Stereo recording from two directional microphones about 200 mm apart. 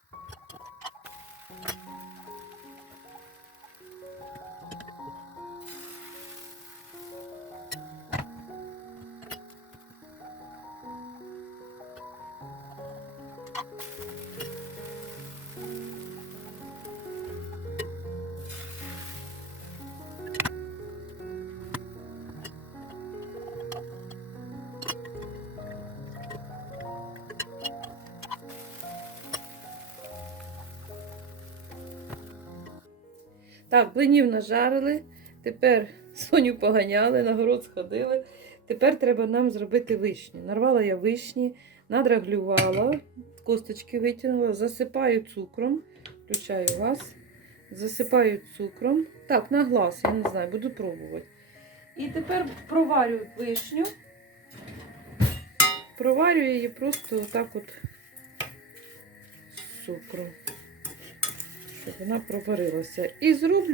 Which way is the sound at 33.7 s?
55° right (ahead or behind).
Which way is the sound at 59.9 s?
60° right (ahead or behind).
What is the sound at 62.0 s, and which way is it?
Speech, 60° right (ahead or behind).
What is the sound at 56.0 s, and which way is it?
Speech, 60° right (ahead or behind).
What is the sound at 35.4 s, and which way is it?
Speech, 55° right (ahead or behind).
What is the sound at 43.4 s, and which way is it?
Speech, 50° right (ahead or behind).